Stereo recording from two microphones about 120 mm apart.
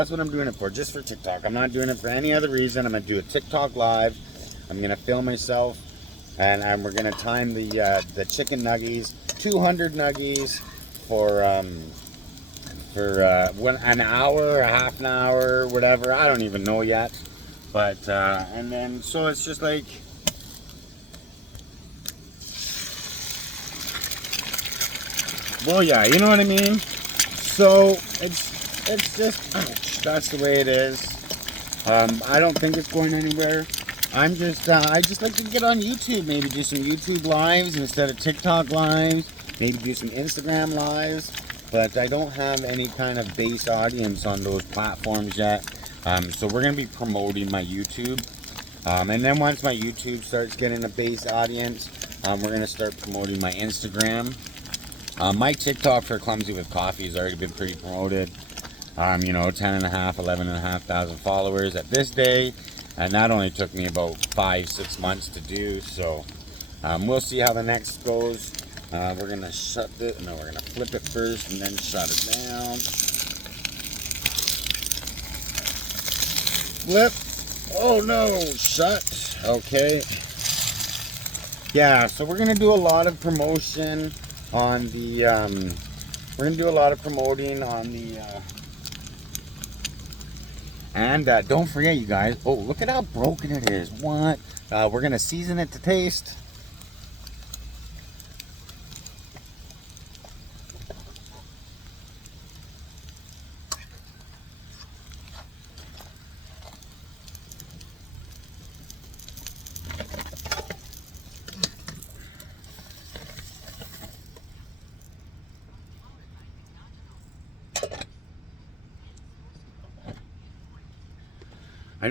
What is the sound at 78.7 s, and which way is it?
Speech, 55° right (ahead or behind).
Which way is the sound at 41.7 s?
55° right (ahead or behind).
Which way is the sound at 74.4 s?
5° left (ahead or behind).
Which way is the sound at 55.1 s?
45° right (ahead or behind).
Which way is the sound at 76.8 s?
55° right (ahead or behind).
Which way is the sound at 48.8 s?
45° right (ahead or behind).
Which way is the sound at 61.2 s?
45° right (ahead or behind).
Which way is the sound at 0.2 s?
50° right (ahead or behind).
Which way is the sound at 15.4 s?
60° right (ahead or behind).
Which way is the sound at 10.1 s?
40° right (ahead or behind).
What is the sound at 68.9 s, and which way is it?
Speech, 50° right (ahead or behind).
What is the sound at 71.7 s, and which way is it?
Speech, 5° left (ahead or behind).